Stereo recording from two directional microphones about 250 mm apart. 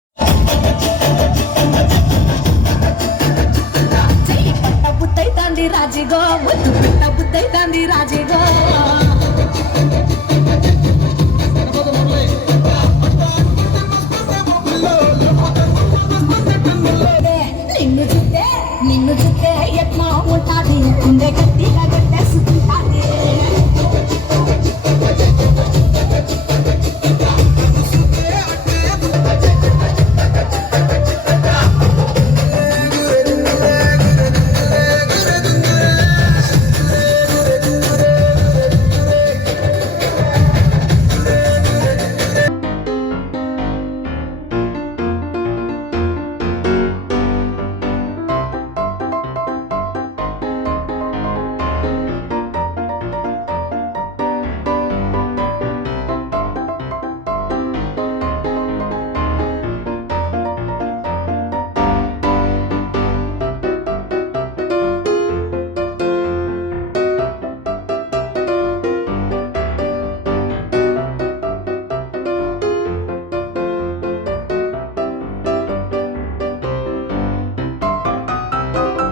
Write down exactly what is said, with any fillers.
బుద్ధైతాంది రాజిగో ముద్దు పెట్ట బుద్ధైతాంది రాజిగో నిన్ను చూస్తే నిన్ను చూస్తే ఎట్లా ఉంటాది ఉండే గట్టిగా గట్టేసుకుంటాది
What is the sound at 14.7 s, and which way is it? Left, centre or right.
Music, left.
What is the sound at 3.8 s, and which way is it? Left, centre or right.
Music, left.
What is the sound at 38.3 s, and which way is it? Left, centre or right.
Music, right.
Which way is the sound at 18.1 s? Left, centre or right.
Left.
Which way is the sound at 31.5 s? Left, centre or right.
Right.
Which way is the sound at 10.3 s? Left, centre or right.
Left.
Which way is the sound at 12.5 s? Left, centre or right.
Left.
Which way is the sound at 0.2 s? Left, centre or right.
Left.